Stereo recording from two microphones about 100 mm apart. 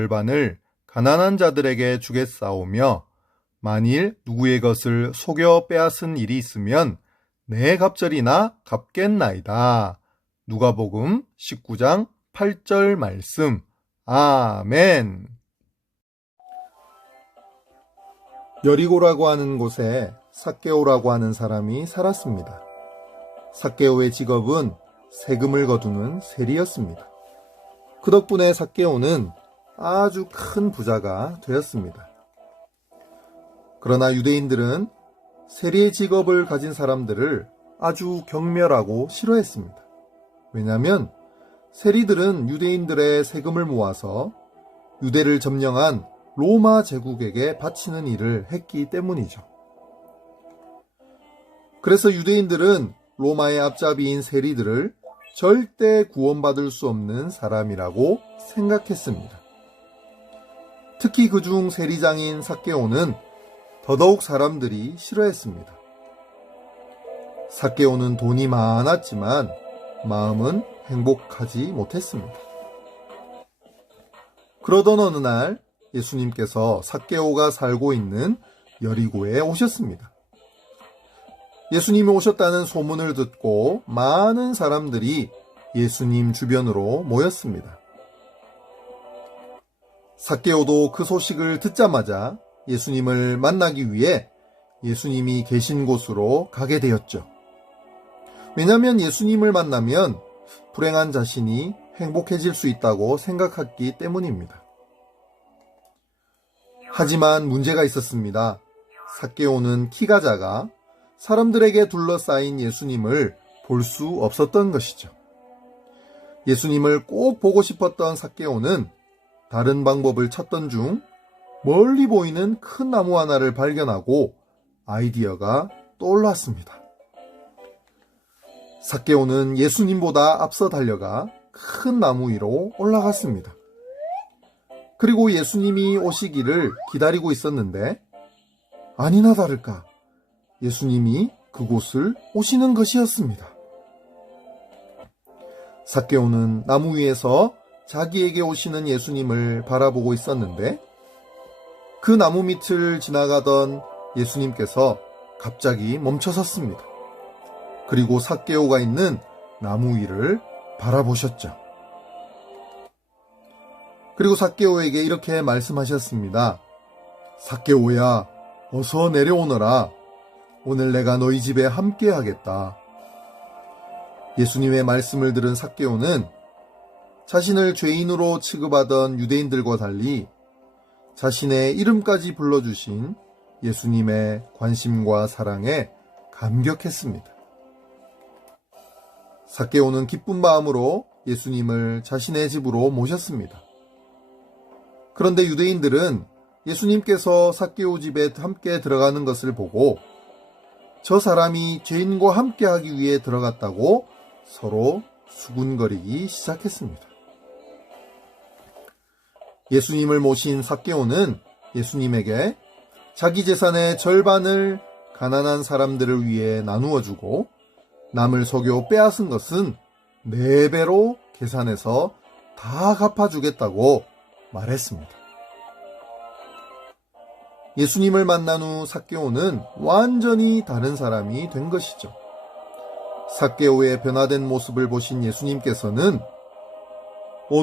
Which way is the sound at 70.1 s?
40° right (ahead or behind).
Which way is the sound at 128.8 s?
40° right (ahead or behind).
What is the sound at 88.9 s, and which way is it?
Music, 60° right (ahead or behind).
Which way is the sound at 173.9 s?
45° right (ahead or behind).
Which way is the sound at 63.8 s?
30° right (ahead or behind).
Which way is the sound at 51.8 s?
45° right (ahead or behind).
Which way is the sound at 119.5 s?
40° right (ahead or behind).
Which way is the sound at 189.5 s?
40° right (ahead or behind).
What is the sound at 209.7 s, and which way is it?
Speech, 45° right (ahead or behind).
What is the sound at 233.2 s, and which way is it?
Speech, 40° right (ahead or behind).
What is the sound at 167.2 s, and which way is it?
Speech, 45° right (ahead or behind).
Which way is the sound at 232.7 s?
45° right (ahead or behind).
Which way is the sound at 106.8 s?
45° right (ahead or behind).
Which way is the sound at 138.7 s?
50° right (ahead or behind).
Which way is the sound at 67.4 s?
40° right (ahead or behind).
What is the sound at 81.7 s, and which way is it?
Speech, 45° right (ahead or behind).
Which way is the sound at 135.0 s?
45° right (ahead or behind).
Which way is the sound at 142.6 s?
40° right (ahead or behind).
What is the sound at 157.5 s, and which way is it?
Music, 55° right (ahead or behind).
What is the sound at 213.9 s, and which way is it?
Speech, 45° right (ahead or behind).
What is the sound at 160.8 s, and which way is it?
A man's voice, 35° right (ahead or behind).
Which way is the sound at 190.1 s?
45° right (ahead or behind).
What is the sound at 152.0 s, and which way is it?
Music, 40° right (ahead or behind).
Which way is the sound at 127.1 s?
60° right (ahead or behind).